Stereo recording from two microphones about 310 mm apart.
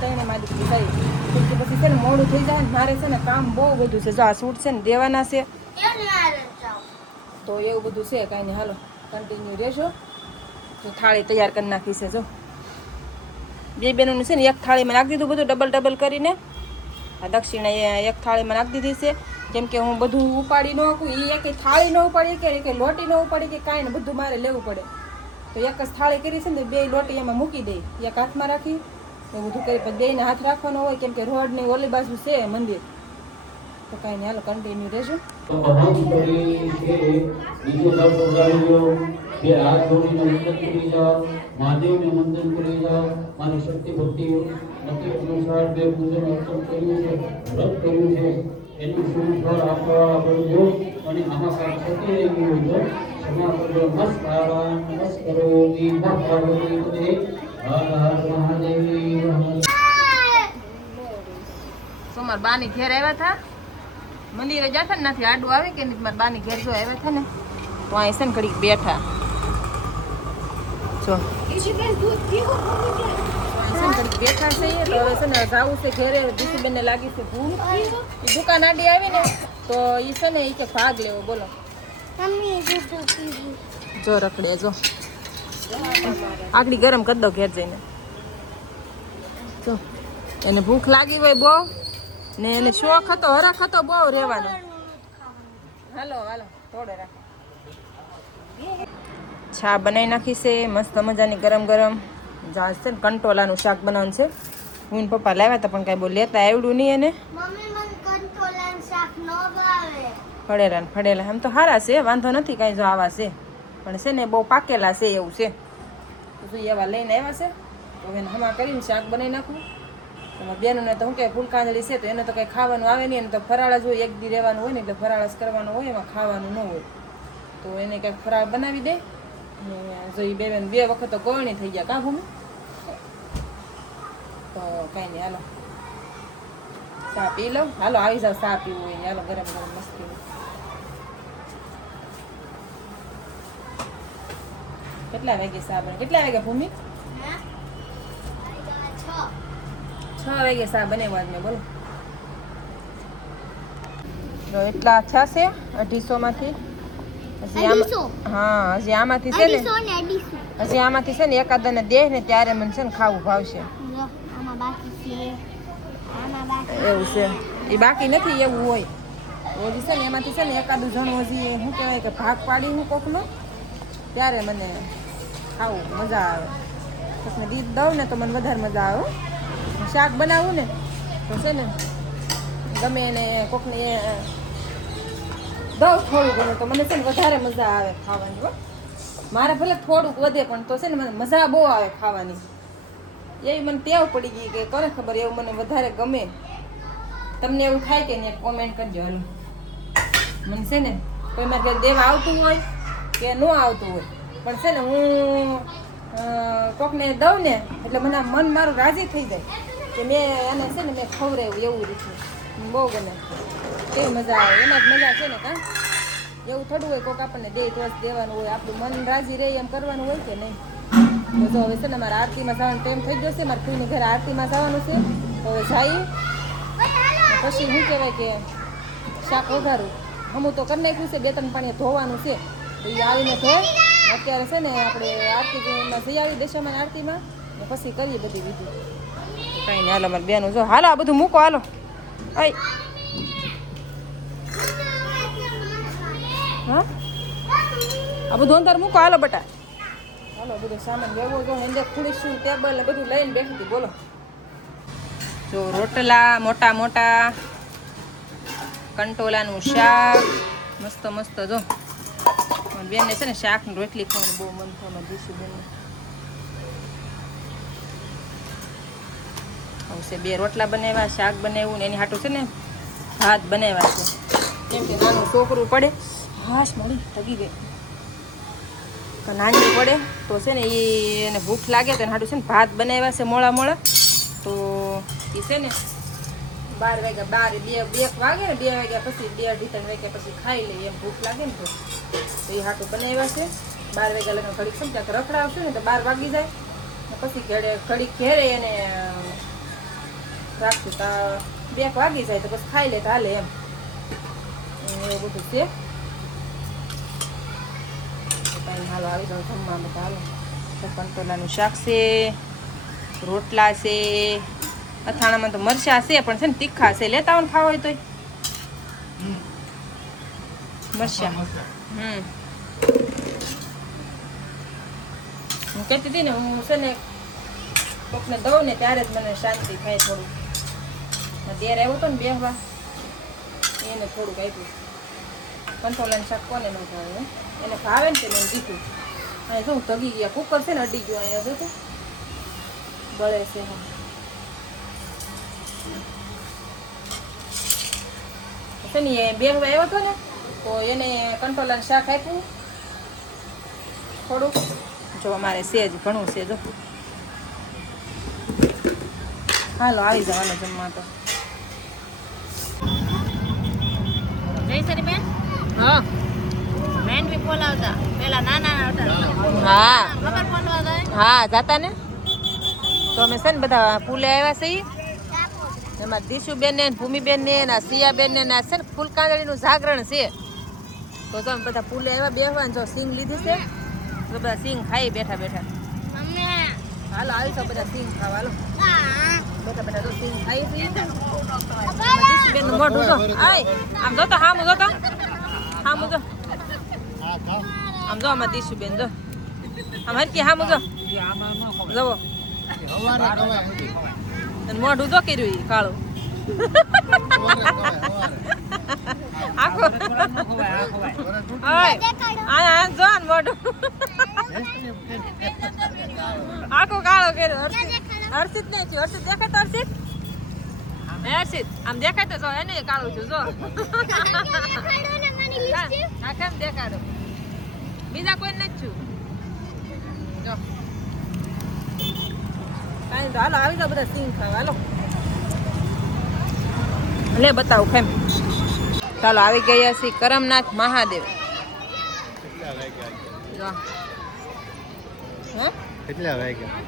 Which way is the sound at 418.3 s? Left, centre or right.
Centre.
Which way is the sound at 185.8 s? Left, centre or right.
Centre.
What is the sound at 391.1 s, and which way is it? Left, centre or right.
Speech, right.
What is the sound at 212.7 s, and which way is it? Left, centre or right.
A woman's voice, centre.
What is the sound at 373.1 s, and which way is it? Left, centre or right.
Speech, centre.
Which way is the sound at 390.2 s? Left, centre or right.
Centre.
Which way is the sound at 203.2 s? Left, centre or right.
Centre.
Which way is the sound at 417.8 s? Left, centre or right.
Left.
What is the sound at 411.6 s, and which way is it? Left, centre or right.
Speech, centre.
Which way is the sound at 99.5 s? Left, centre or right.
Centre.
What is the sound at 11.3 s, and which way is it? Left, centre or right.
Speech, centre.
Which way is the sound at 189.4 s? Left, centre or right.
Centre.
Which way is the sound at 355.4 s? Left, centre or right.
Centre.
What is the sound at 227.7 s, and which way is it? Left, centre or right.
A woman's voice, centre.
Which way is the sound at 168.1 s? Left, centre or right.
Centre.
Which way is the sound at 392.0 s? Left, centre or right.
Centre.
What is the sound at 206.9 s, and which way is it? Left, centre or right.
A woman's voice, centre.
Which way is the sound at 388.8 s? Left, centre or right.
Left.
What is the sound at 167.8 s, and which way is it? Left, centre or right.
A woman's voice, right.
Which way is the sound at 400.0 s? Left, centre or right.
Centre.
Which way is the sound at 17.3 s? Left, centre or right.
Centre.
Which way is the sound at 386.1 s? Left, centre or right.
Right.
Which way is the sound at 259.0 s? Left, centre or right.
Centre.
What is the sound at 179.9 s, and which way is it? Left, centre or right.
A woman's voice, centre.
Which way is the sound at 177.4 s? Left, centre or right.
Centre.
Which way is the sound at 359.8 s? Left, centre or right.
Centre.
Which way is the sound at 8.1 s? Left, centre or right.
Centre.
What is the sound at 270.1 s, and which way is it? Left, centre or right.
Speech, centre.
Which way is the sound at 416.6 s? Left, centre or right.
Centre.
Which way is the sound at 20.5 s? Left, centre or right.
Centre.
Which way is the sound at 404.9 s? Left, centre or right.
Centre.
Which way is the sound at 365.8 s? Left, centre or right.
Centre.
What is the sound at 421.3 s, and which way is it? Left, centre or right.
Speech, centre.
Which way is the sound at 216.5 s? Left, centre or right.
Centre.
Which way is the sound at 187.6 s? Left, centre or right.
Centre.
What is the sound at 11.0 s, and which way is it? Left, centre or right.
Speech, right.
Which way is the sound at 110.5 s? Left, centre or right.
Centre.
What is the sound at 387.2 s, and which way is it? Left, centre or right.
Speech, centre.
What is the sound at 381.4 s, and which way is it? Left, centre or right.
Speech, centre.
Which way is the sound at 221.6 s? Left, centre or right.
Centre.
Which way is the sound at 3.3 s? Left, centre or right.
Centre.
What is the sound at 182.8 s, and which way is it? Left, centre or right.
A woman's voice, centre.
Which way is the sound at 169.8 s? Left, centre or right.
Centre.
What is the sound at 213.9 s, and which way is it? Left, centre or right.
A woman's voice, centre.